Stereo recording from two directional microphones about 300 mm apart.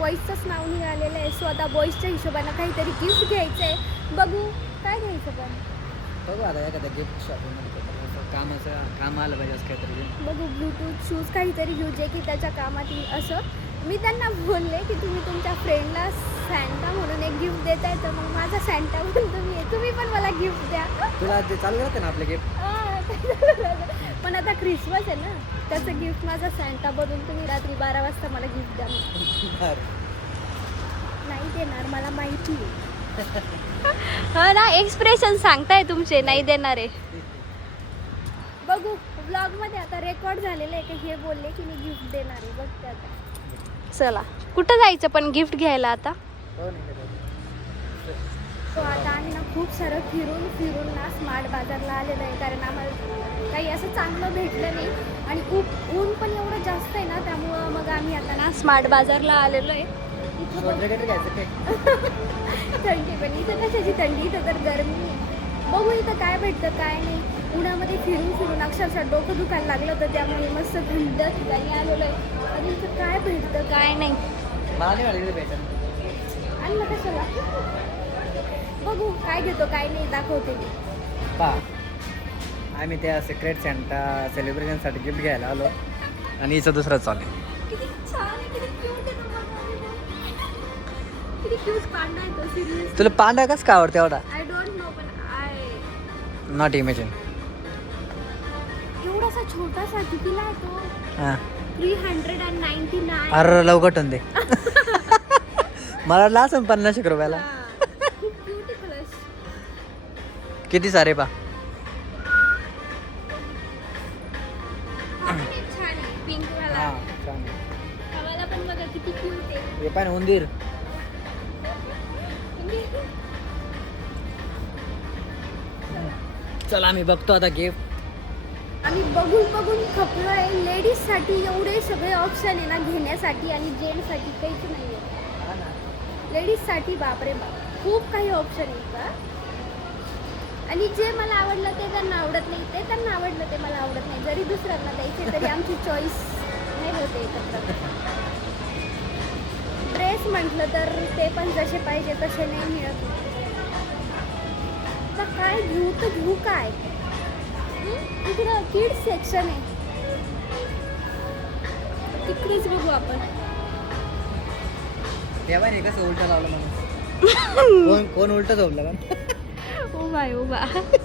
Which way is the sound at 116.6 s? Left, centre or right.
Left.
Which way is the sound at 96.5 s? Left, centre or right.
Centre.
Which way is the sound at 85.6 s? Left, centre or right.
Left.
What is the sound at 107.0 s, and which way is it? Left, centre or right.
A man's voice, centre.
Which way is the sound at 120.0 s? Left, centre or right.
Centre.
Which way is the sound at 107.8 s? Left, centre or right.
Centre.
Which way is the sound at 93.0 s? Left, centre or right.
Centre.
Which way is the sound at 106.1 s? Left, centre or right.
Centre.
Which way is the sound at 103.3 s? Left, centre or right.
Centre.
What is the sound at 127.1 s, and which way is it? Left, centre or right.
Speech, centre.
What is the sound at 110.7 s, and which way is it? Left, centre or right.
A man's voice, centre.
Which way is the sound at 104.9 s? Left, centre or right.
Centre.